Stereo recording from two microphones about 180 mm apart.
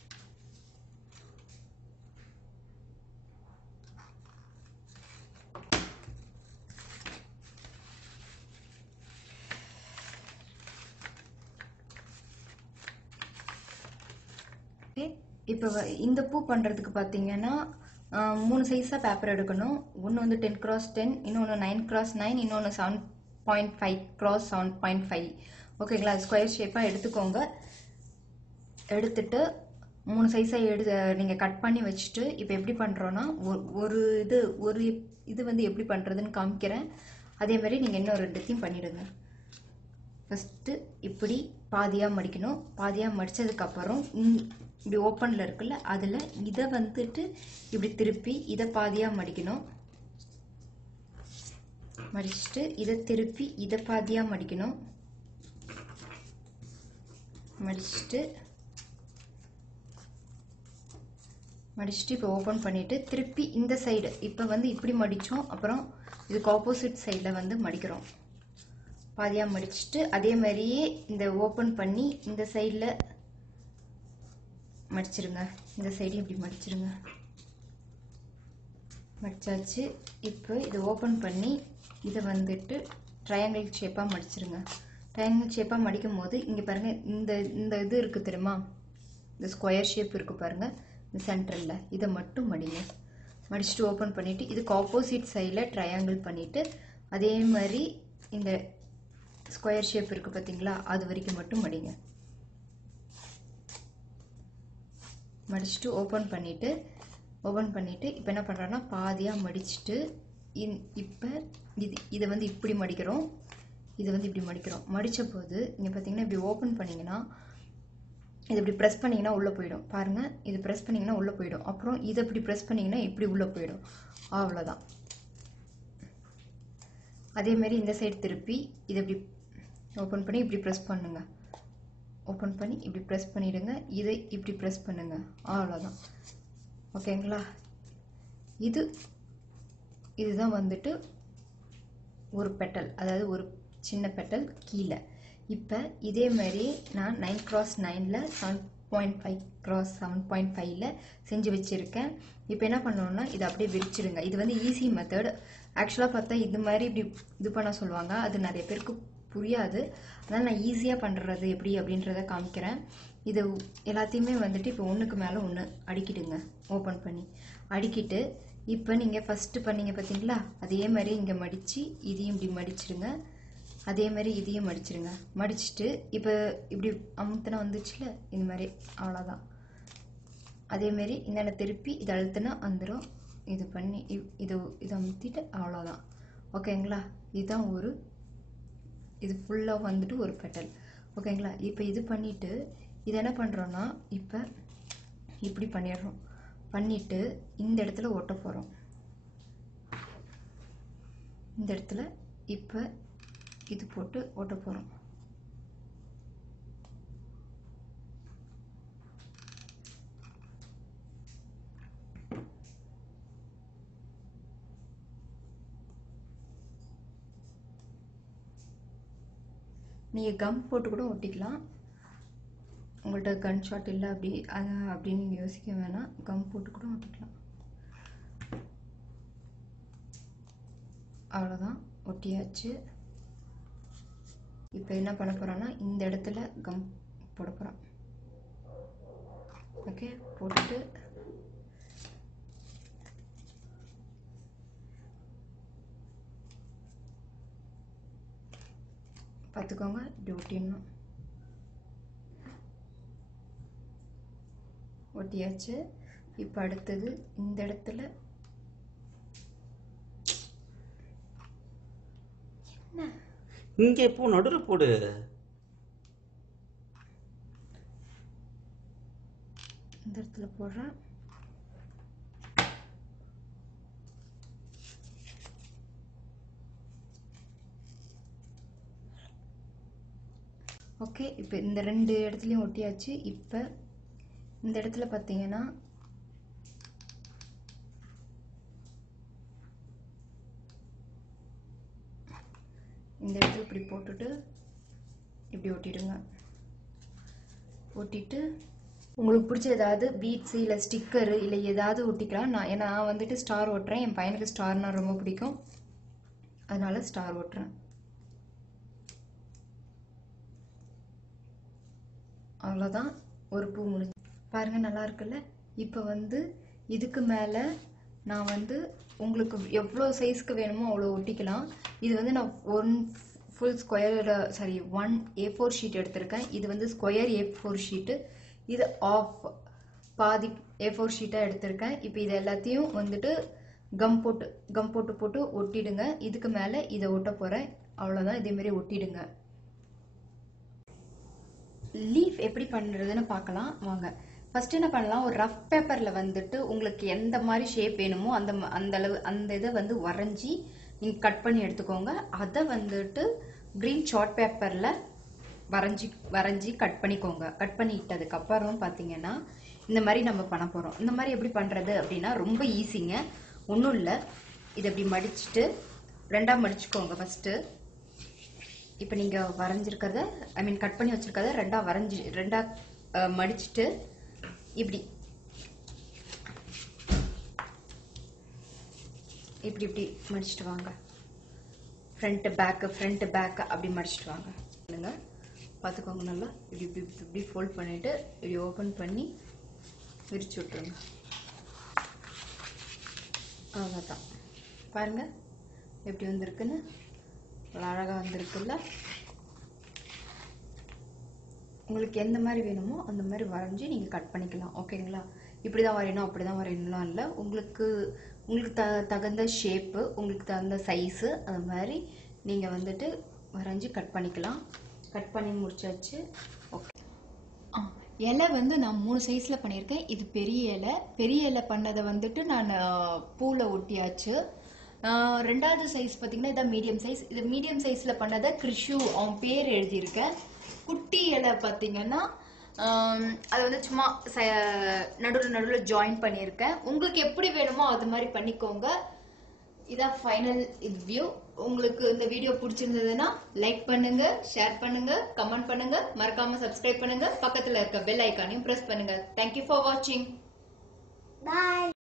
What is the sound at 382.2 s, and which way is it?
A woman's voice, 5° left (ahead or behind).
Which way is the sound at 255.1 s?
Centre (ahead or behind).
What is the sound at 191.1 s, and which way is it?
A woman's voice, centre (ahead or behind).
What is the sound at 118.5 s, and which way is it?
Speech, centre (ahead or behind).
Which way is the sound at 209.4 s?
Centre (ahead or behind).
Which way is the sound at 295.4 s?
5° right (ahead or behind).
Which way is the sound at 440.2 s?
30° right (ahead or behind).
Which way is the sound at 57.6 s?
5° right (ahead or behind).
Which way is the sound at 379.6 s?
Centre (ahead or behind).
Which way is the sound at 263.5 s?
50° right (ahead or behind).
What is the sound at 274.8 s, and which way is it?
Rub, centre (ahead or behind).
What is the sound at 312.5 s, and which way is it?
Speech, 5° right (ahead or behind).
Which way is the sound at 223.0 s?
5° right (ahead or behind).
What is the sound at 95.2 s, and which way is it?
Speech, 5° right (ahead or behind).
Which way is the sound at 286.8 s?
Centre (ahead or behind).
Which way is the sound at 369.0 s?
5° left (ahead or behind).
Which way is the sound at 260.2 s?
40° right (ahead or behind).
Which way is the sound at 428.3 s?
30° right (ahead or behind).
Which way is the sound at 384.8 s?
Centre (ahead or behind).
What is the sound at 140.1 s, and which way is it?
A woman's voice, centre (ahead or behind).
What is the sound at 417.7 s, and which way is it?
A woman's voice, 35° right (ahead or behind).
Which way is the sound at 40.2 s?
5° right (ahead or behind).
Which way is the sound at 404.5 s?
Centre (ahead or behind).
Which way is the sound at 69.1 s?
5° right (ahead or behind).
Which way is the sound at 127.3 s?
Centre (ahead or behind).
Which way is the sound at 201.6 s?
5° right (ahead or behind).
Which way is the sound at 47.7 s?
Centre (ahead or behind).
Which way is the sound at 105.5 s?
5° right (ahead or behind).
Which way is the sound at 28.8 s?
5° right (ahead or behind).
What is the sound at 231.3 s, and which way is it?
A woman's voice, 5° right (ahead or behind).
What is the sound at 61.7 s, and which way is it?
A woman's voice, 5° right (ahead or behind).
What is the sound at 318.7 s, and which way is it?
Speech, 5° right (ahead or behind).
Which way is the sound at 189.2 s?
Centre (ahead or behind).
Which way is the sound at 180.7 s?
Centre (ahead or behind).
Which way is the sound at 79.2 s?
5° right (ahead or behind).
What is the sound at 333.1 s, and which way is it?
Speech, centre (ahead or behind).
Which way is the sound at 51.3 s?
Centre (ahead or behind).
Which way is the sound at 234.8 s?
5° right (ahead or behind).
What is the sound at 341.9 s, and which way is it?
Speech, 5° right (ahead or behind).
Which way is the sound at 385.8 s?
Centre (ahead or behind).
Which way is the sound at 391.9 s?
Centre (ahead or behind).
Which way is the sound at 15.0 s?
5° right (ahead or behind).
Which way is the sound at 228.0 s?
Centre (ahead or behind).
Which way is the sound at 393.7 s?
Centre (ahead or behind).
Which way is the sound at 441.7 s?
40° right (ahead or behind).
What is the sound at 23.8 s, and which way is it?
A woman's voice, centre (ahead or behind).